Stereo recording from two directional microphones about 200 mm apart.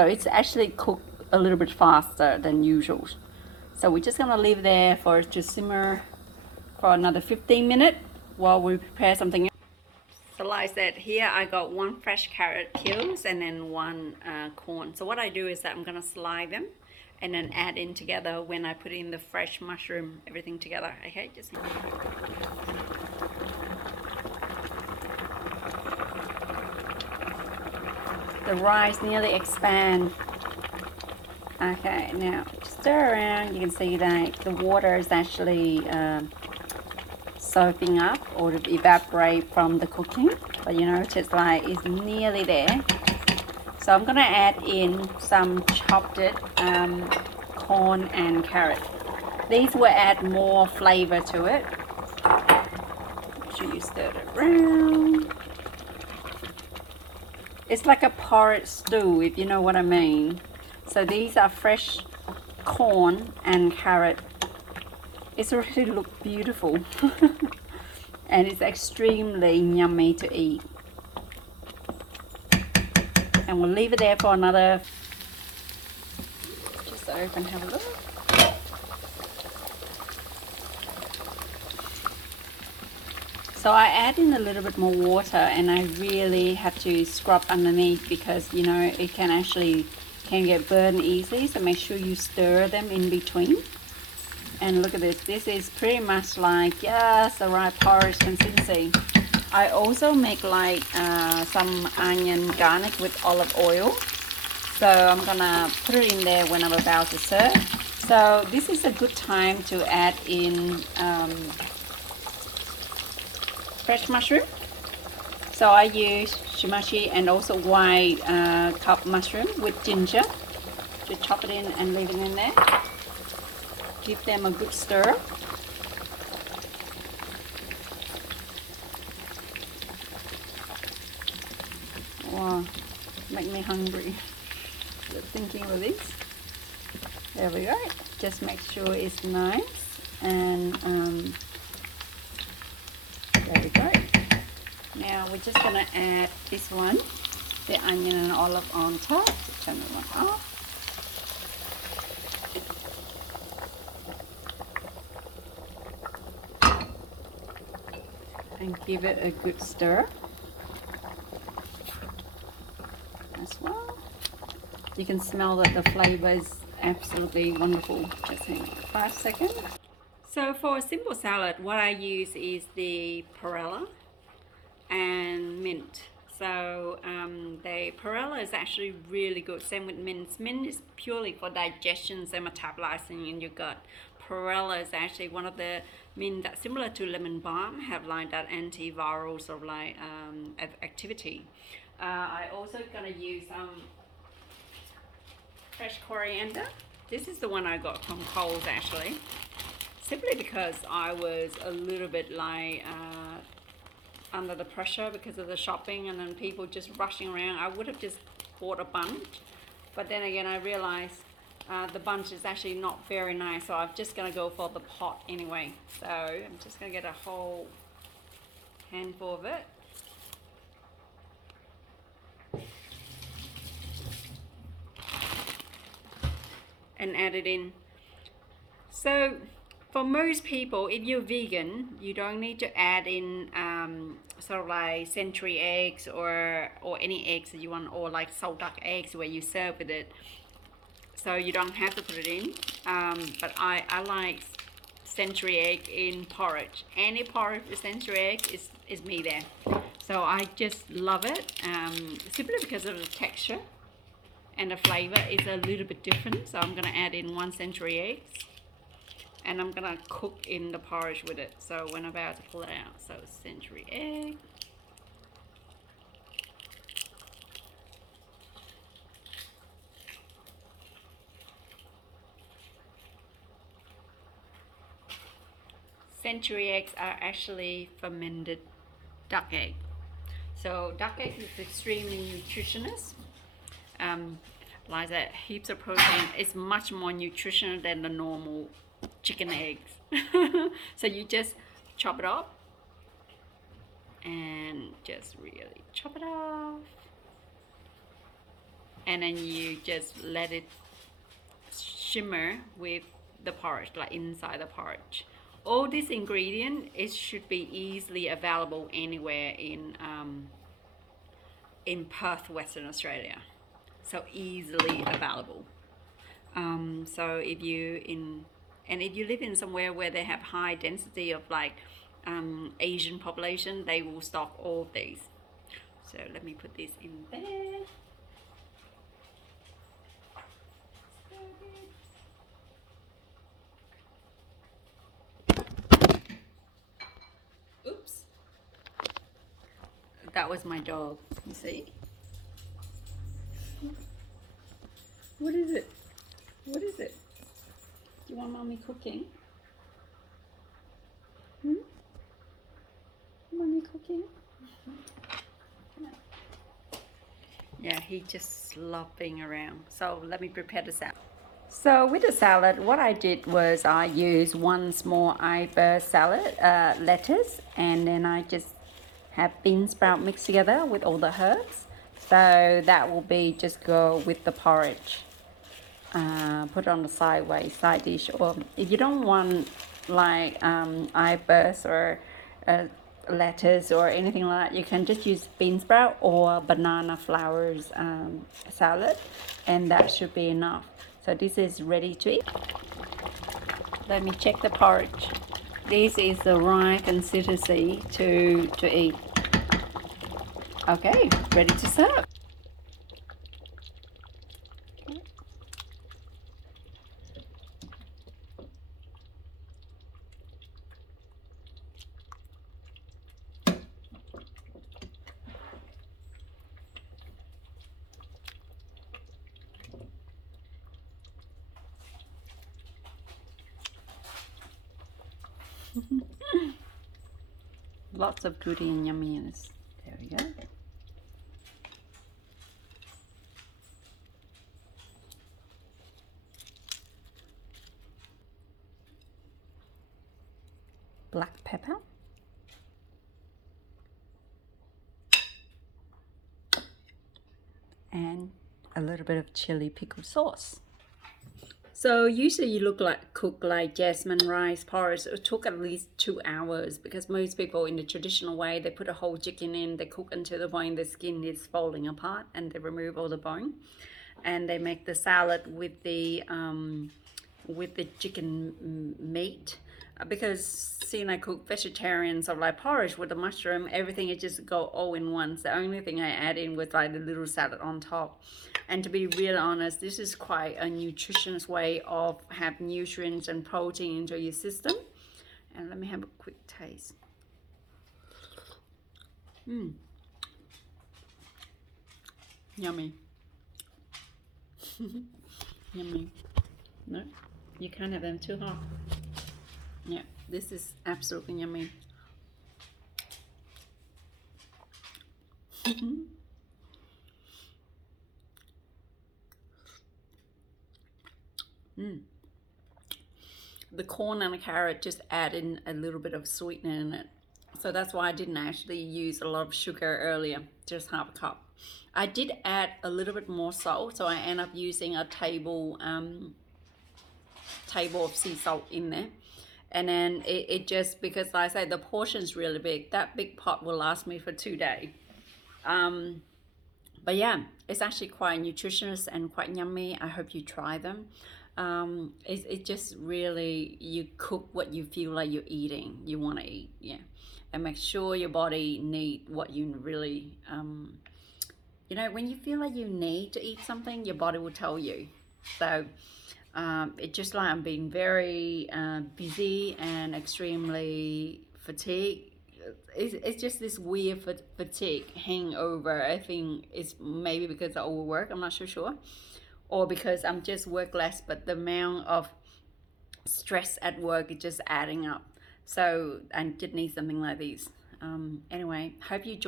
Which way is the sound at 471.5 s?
20° left (ahead or behind).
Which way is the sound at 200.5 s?
Centre (ahead or behind).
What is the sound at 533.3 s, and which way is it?
Speech, 20° left (ahead or behind).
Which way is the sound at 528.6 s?
15° left (ahead or behind).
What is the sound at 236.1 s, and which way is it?
Speech, 5° left (ahead or behind).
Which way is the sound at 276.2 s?
Centre (ahead or behind).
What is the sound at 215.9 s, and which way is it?
Speech, 10° left (ahead or behind).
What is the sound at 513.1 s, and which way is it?
Speech, 20° left (ahead or behind).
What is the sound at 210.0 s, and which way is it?
Speech, 20° left (ahead or behind).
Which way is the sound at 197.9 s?
10° left (ahead or behind).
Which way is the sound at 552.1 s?
15° left (ahead or behind).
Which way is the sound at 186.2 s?
30° right (ahead or behind).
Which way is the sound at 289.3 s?
10° left (ahead or behind).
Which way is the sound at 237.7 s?
5° left (ahead or behind).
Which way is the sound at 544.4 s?
20° left (ahead or behind).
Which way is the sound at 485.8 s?
15° left (ahead or behind).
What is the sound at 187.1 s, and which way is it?
Speech, 5° left (ahead or behind).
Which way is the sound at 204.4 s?
Centre (ahead or behind).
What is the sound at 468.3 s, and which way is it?
Speech, 5° left (ahead or behind).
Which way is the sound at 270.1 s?
10° right (ahead or behind).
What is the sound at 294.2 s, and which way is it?
Speech, 35° right (ahead or behind).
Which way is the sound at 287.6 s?
5° left (ahead or behind).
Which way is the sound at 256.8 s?
Centre (ahead or behind).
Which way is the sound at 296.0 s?
5° left (ahead or behind).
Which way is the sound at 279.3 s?
25° left (ahead or behind).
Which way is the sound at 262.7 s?
35° right (ahead or behind).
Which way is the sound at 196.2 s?
10° left (ahead or behind).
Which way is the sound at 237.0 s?
30° right (ahead or behind).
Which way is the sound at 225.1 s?
15° right (ahead or behind).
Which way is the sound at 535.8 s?
10° left (ahead or behind).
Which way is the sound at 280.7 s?
15° left (ahead or behind).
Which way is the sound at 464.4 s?
Centre (ahead or behind).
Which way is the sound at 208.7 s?
Centre (ahead or behind).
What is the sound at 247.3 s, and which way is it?
Speech, 10° left (ahead or behind).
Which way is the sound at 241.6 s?
Centre (ahead or behind).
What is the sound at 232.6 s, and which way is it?
Speech, centre (ahead or behind).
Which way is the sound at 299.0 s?
35° right (ahead or behind).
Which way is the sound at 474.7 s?
15° left (ahead or behind).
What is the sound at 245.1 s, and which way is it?
Speech, centre (ahead or behind).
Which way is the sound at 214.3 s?
5° right (ahead or behind).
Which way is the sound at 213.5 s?
15° left (ahead or behind).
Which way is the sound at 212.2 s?
Centre (ahead or behind).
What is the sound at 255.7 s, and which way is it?
Speech, 35° right (ahead or behind).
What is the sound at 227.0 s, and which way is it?
Speech, 35° right (ahead or behind).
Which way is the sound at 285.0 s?
35° right (ahead or behind).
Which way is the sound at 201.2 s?
20° left (ahead or behind).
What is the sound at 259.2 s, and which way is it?
A woman's voice, centre (ahead or behind).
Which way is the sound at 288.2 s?
20° left (ahead or behind).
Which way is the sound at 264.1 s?
5° left (ahead or behind).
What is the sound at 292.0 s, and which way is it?
Speech, centre (ahead or behind).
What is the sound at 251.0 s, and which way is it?
Speech, centre (ahead or behind).